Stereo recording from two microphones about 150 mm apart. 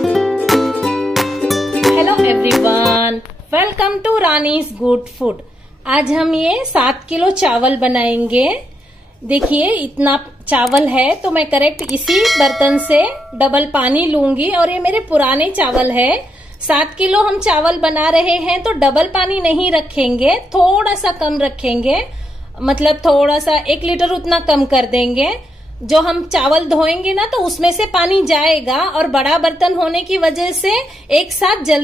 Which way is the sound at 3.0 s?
15° right (ahead or behind).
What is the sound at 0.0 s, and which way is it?
Music, centre (ahead or behind).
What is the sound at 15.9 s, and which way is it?
A woman's voice, 10° right (ahead or behind).